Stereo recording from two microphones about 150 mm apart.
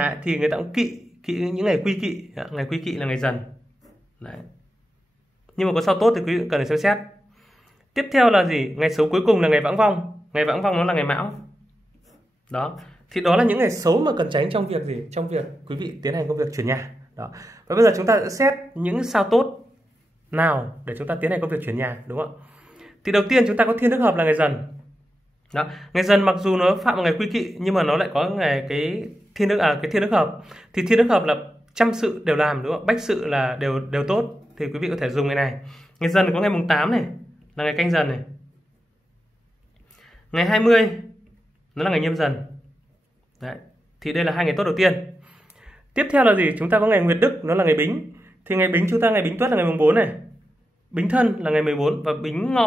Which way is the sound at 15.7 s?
30° right (ahead or behind).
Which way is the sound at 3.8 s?
5° left (ahead or behind).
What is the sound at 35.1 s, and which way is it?
Speech, centre (ahead or behind).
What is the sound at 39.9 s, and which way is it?
Speech, centre (ahead or behind).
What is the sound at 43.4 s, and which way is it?
A man's voice, centre (ahead or behind).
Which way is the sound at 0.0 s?
5° right (ahead or behind).